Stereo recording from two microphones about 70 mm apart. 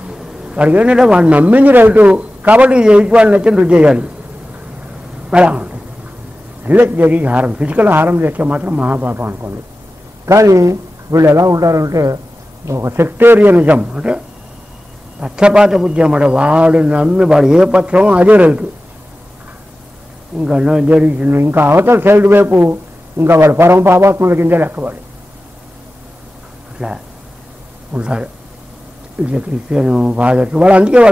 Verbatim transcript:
వాడికి ఏంటంటే వాడు నమ్మింది రైతు కాబట్టి ఎదుటి వాళ్ళు నచ్చిన రుచి చేయాలి అలా ఉంటుంది. అన్లెస్ దట్ ఈజ్ హారం. ఫిజికల్ హారం చేస్తే మాత్రం మహాపాపం అనుకోండి. కానీ వీళ్ళు ఎలా ఉంటారంటే ఒక సెక్టేరియనిజం, అంటే పక్షపాత బుద్ధి అన్నమాట. వాడు నమ్మి వాడు ఏ పక్షమో అదే రైతు. ఇంకా జరిగింది ఇంకా అవతల సైడ్ వైపు ఇంకా వాడు పరమ పాపాత్మల కింద లెక్కవాడు. అట్లా ఉంటారు ఇట్లా క్రిస్టియన్ ఫాదర్స్ వాళ్ళు. అందుకే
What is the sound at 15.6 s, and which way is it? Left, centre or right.
A man's voice, centre.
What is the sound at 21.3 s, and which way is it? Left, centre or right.
A man's voice, right.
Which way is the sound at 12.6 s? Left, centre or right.
Right.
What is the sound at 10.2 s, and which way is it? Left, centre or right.
A man's voice, right.